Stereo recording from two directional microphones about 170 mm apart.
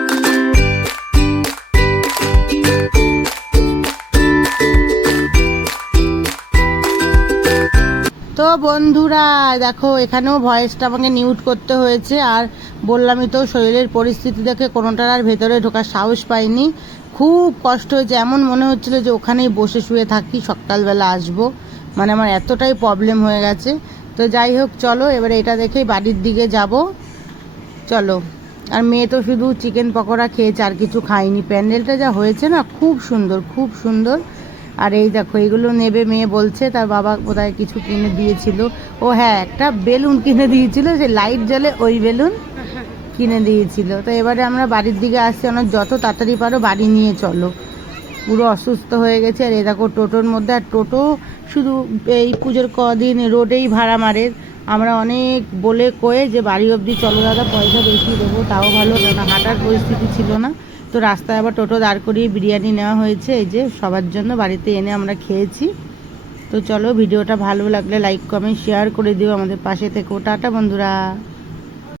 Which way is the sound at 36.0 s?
15° right (ahead or behind).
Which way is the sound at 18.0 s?
20° right (ahead or behind).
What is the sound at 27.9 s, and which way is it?
Speech, 15° right (ahead or behind).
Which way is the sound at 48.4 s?
15° right (ahead or behind).